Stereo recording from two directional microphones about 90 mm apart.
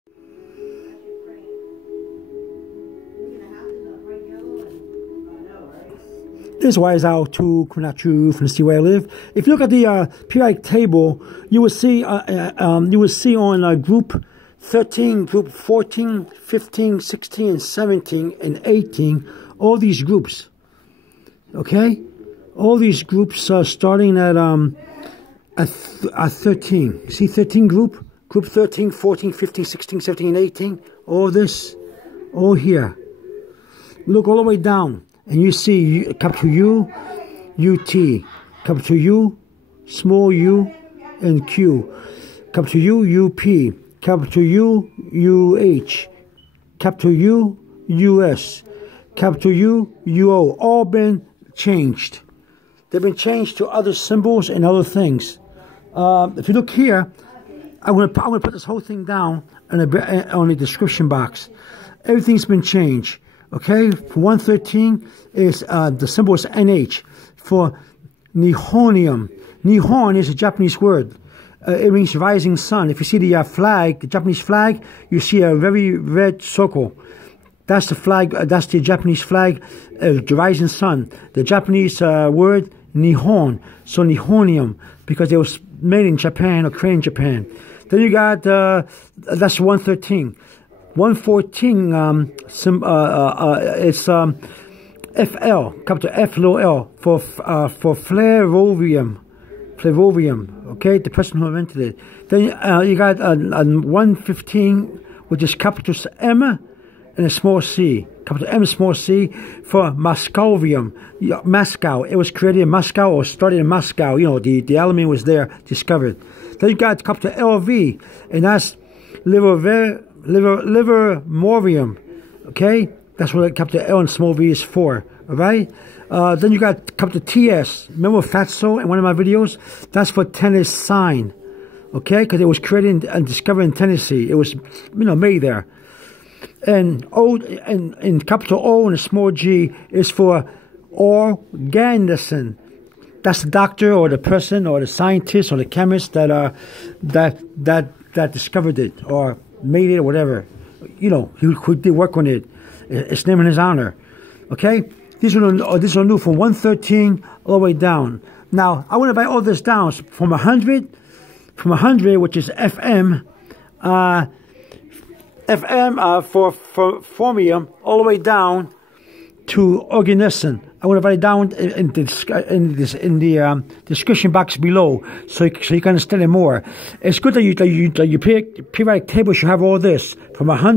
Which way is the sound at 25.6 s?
50° left (ahead or behind).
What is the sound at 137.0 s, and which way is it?
Speech, 20° left (ahead or behind).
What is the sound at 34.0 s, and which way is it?
A man's voice, 55° left (ahead or behind).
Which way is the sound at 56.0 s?
65° left (ahead or behind).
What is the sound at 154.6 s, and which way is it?
Speech, 35° left (ahead or behind).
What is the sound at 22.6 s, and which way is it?
Speech, 50° left (ahead or behind).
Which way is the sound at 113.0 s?
20° left (ahead or behind).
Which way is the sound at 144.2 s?
20° right (ahead or behind).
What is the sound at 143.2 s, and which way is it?
Speech, 10° left (ahead or behind).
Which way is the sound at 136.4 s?
20° left (ahead or behind).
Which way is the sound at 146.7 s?
Centre (ahead or behind).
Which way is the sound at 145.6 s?
Centre (ahead or behind).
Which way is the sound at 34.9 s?
45° left (ahead or behind).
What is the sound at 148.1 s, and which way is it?
Speech, 20° left (ahead or behind).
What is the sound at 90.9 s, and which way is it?
A man's voice, 20° left (ahead or behind).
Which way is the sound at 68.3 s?
40° left (ahead or behind).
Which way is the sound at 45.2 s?
35° left (ahead or behind).